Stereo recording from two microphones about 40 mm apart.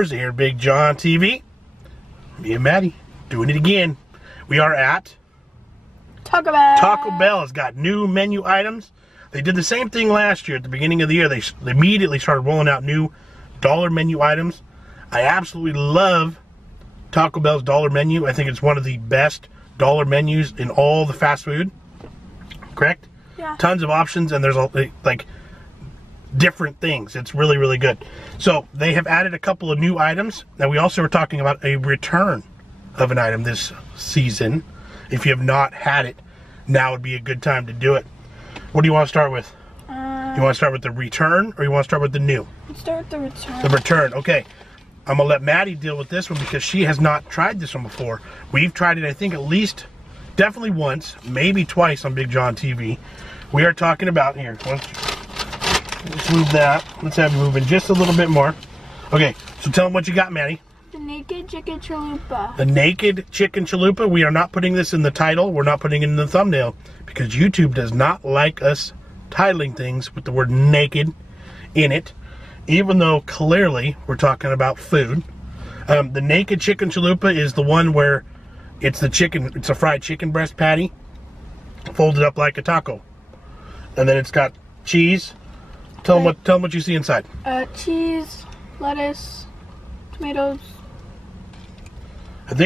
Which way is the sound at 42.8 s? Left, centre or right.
Centre.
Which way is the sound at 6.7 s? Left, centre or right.
Centre.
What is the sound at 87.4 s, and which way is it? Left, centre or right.
Speech, centre.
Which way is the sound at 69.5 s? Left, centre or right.
Centre.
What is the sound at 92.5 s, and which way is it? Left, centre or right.
Speech, centre.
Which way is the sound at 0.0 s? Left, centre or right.
Centre.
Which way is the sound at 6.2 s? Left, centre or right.
Centre.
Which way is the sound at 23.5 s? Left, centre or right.
Centre.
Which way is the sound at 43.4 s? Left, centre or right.
Centre.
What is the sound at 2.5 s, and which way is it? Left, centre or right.
Speech, centre.